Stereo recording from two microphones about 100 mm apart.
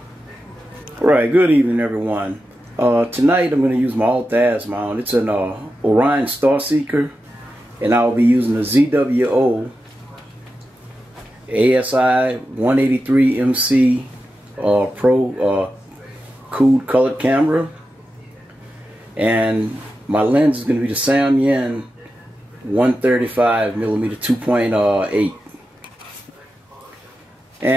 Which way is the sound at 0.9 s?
15° right (ahead or behind).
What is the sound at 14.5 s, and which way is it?
Speech, 15° right (ahead or behind).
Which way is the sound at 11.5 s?
15° right (ahead or behind).